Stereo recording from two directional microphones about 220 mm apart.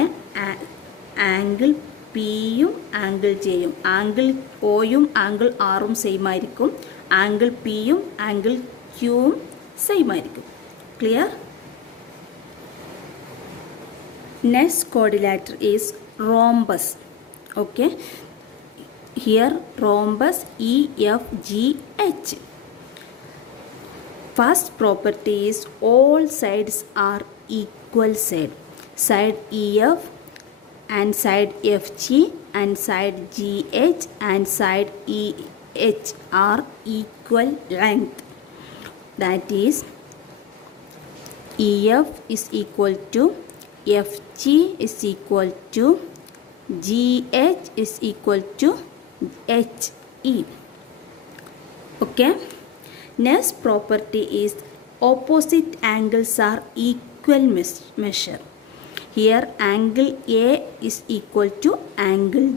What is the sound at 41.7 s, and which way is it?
A woman's voice, 55° left (ahead or behind).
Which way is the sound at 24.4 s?
55° left (ahead or behind).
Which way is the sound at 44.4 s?
50° left (ahead or behind).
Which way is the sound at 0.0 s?
55° left (ahead or behind).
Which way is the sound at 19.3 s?
55° left (ahead or behind).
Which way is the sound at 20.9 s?
55° left (ahead or behind).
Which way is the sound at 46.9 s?
55° left (ahead or behind).